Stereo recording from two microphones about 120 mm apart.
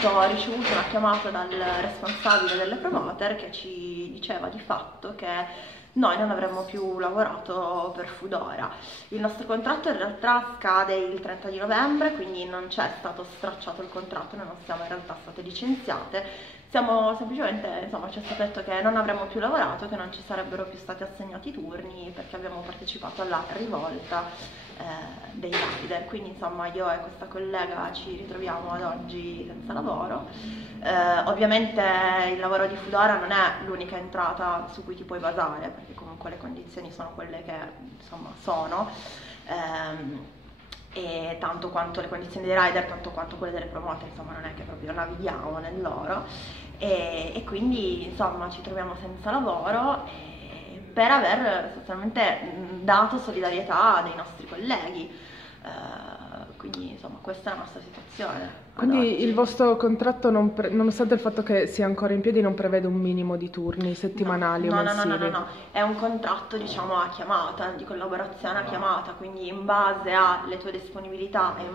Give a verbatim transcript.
Ho ricevuto una chiamata dal responsabile delle promoter che ci diceva di fatto che noi non avremmo più lavorato per Foodora. Il nostro contratto in realtà scade il trenta di novembre, quindi non c'è stato stracciato il contratto, noi non siamo in realtà state licenziate. Siamo semplicemente, insomma, ci è stato detto che non avremmo più lavorato, che non ci sarebbero più stati assegnati i turni perché abbiamo partecipato alla rivolta eh, dei rider. Quindi insomma io e questa collega ci ritroviamo ad oggi senza lavoro. Eh, ovviamente il lavoro di Foodora non è l'unica entrata su cui ti puoi basare, perché comunque le condizioni sono quelle che insomma sono. Eh, e tanto quanto le condizioni dei rider, tanto quanto quelle delle promoter, insomma non è che proprio navighiamo nell'oro e, e quindi insomma ci troviamo senza lavoro e, per aver sostanzialmente dato solidarietà dei nostri colleghi, uh, quindi insomma questa è la nostra situazione. Quindi il vostro contratto, non pre nonostante il fatto che sia ancora in piedi, non prevede un minimo di turni settimanali no, o mensili? No, no, no, no, no, è un contratto diciamo a chiamata, di collaborazione a chiamata, quindi in base alle tue disponibilità e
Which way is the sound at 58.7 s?
20° left (ahead or behind).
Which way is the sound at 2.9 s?
10° left (ahead or behind).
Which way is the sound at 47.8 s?
10° left (ahead or behind).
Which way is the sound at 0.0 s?
10° left (ahead or behind).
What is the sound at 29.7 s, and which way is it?
Speech, 10° left (ahead or behind).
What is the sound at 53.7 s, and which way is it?
A woman's voice, 5° left (ahead or behind).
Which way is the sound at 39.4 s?
10° left (ahead or behind).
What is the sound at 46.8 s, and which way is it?
Speech, 10° left (ahead or behind).